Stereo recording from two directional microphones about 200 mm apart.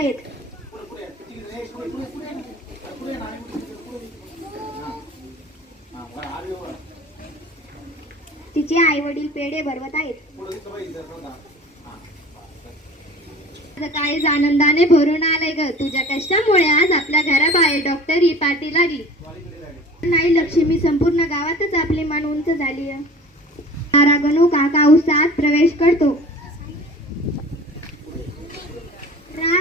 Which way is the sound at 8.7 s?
30° left (ahead or behind).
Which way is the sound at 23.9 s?
30° left (ahead or behind).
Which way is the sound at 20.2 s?
30° left (ahead or behind).